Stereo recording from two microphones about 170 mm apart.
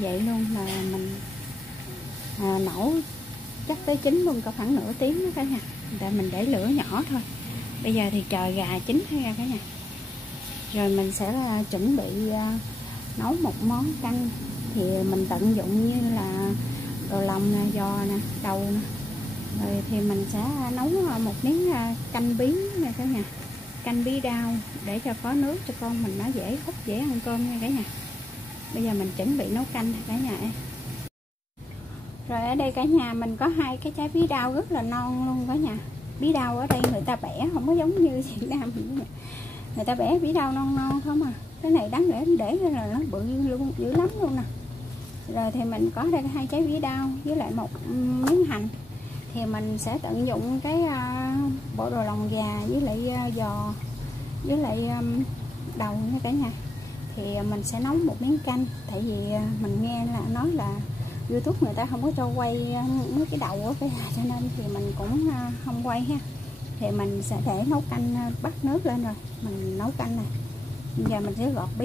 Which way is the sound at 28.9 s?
15° left (ahead or behind).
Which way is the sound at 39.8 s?
10° left (ahead or behind).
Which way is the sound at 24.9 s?
15° left (ahead or behind).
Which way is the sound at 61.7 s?
15° left (ahead or behind).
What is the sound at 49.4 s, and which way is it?
A woman's voice, 15° left (ahead or behind).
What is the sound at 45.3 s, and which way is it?
A woman's voice, 20° left (ahead or behind).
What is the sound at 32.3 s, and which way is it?
A woman's voice, 10° left (ahead or behind).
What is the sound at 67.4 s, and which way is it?
Speech, 15° left (ahead or behind).